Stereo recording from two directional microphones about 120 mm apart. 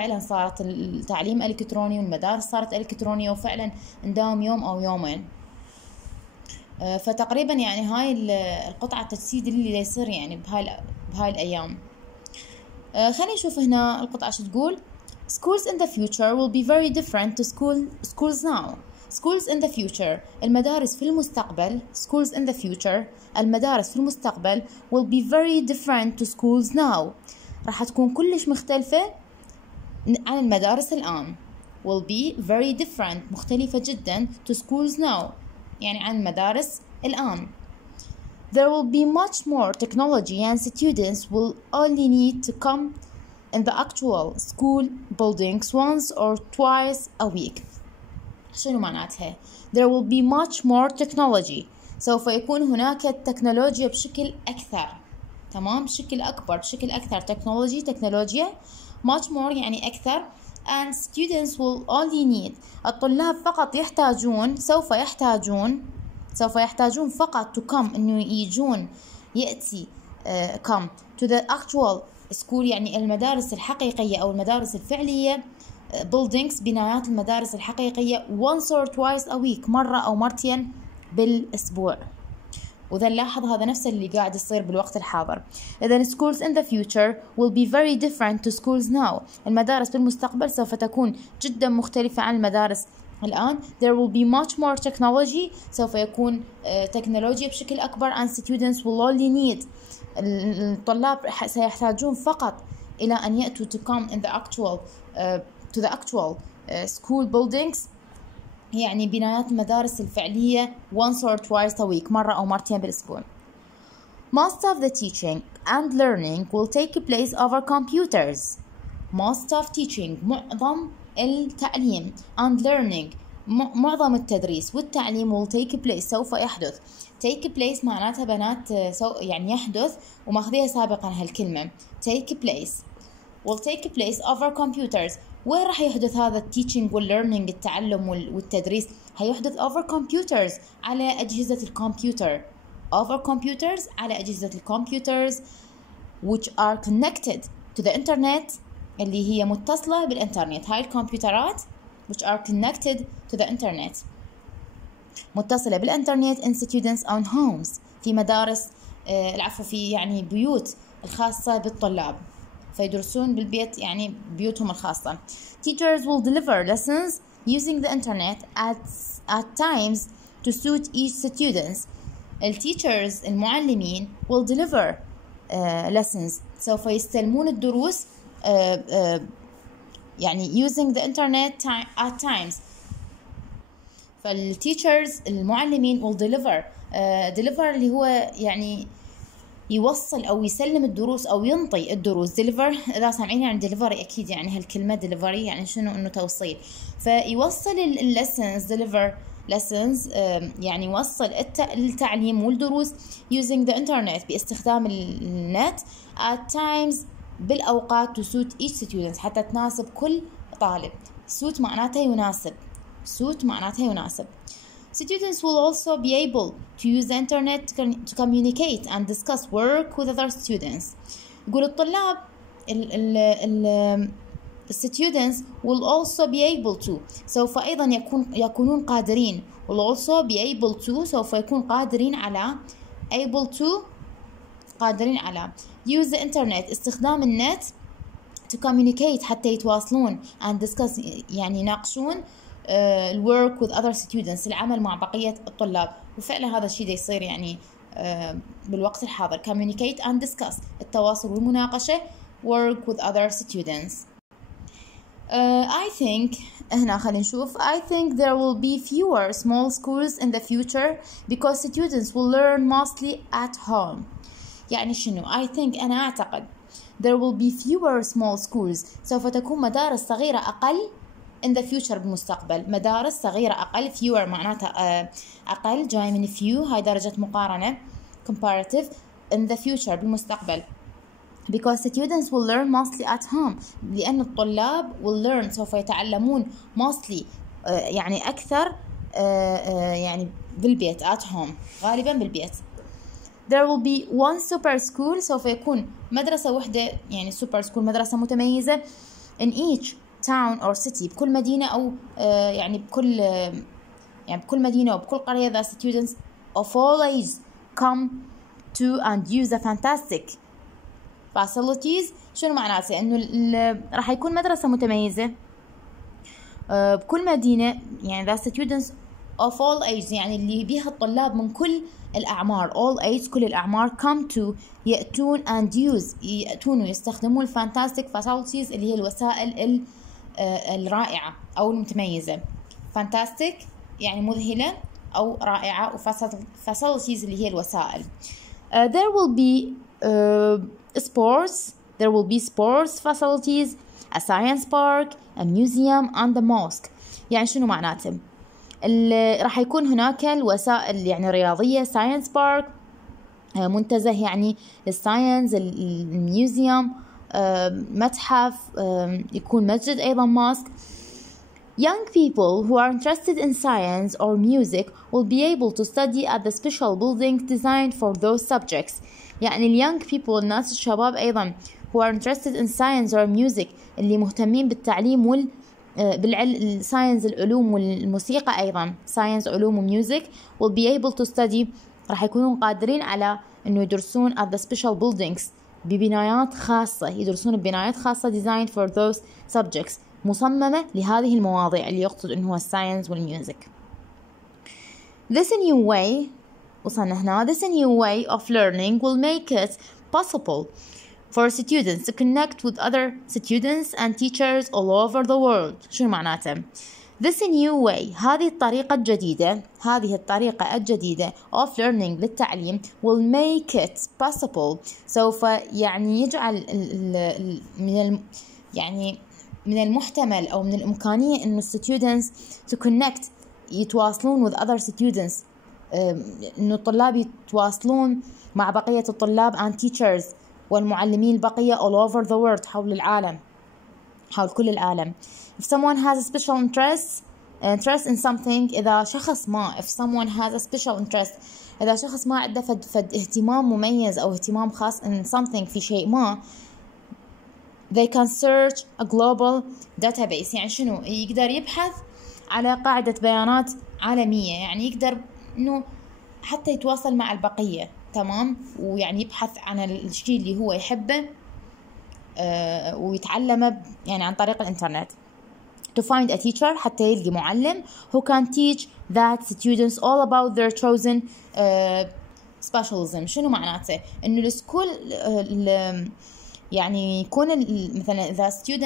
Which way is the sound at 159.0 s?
60° left (ahead or behind).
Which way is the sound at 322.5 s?
30° left (ahead or behind).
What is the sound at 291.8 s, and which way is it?
Speech, 80° left.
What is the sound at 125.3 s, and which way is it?
A woman's voice, 20° left (ahead or behind).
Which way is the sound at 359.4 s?
15° right (ahead or behind).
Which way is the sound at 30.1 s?
50° left (ahead or behind).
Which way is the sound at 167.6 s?
25° left (ahead or behind).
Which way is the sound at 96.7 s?
55° left (ahead or behind).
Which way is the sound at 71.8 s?
30° left (ahead or behind).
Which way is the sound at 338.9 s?
5° left (ahead or behind).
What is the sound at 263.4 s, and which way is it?
A woman's voice, 25° left (ahead or behind).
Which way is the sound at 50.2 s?
10° left (ahead or behind).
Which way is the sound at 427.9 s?
20° left (ahead or behind).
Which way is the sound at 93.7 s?
25° left (ahead or behind).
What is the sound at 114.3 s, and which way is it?
A woman's voice, 20° left (ahead or behind).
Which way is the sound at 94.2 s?
5° left (ahead or behind).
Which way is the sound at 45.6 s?
25° left (ahead or behind).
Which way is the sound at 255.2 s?
55° left (ahead or behind).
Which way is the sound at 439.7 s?
40° left (ahead or behind).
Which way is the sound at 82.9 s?
50° left (ahead or behind).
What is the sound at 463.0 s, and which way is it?
A woman's voice, 45° left (ahead or behind).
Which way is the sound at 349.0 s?
Centre (ahead or behind).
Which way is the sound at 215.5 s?
45° left (ahead or behind).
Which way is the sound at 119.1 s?
30° left (ahead or behind).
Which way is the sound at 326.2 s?
45° left (ahead or behind).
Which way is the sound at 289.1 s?
20° left (ahead or behind).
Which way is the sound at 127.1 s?
55° left (ahead or behind).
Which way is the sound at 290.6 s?
55° left (ahead or behind).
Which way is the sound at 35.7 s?
65° left (ahead or behind).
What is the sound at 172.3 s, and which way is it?
A woman's voice, 45° left (ahead or behind).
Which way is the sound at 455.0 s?
70° left (ahead or behind).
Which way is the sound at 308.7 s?
5° left (ahead or behind).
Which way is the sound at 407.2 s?
Centre (ahead or behind).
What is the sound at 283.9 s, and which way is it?
A woman's voice, 40° left (ahead or behind).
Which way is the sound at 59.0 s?
40° left (ahead or behind).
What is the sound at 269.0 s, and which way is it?
A woman's voice, 35° left (ahead or behind).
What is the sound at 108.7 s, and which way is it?
A woman's voice, 55° left (ahead or behind).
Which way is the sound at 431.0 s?
30° left (ahead or behind).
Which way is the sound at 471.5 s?
40° left (ahead or behind).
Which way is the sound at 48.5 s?
50° left (ahead or behind).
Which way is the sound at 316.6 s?
5° left (ahead or behind).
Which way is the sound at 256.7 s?
25° left (ahead or behind).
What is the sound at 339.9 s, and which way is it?
Speech, 25° left (ahead or behind).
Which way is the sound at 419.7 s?
70° left (ahead or behind).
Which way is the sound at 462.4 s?
75° left (ahead or behind).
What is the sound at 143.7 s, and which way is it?
A woman's voice, 55° left (ahead or behind).